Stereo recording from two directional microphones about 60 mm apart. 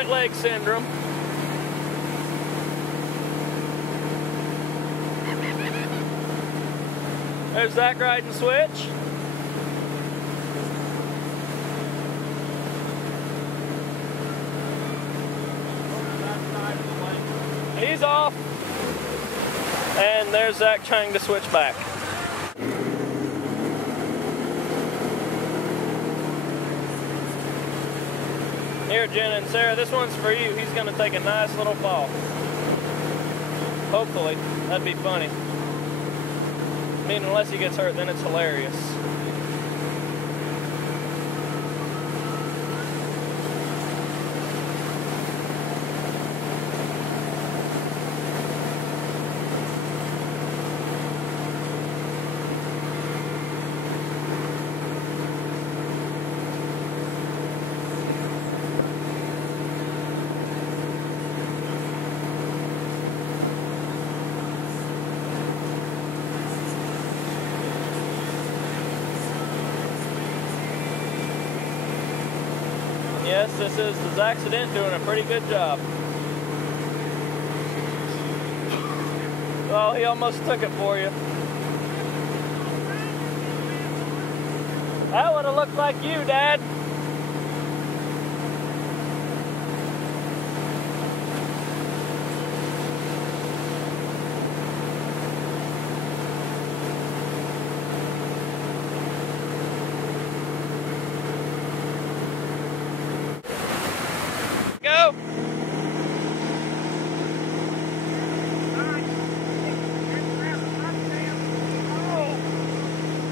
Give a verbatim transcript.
leg syndrome. There's Zach riding switch. He's off. And there's Zach trying to switch back. Here, Jen and Sarah, this one's for you. He's going to take a nice little fall. Hopefully. That'd be funny. I mean, unless he gets hurt, then it's hilarious. Yes, this is the Zaccident doing a pretty good job. Well, he almost took it for you. That would have looked like you, Dad. Go.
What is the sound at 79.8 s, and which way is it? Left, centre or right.
Speech, left.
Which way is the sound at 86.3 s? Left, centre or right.
Centre.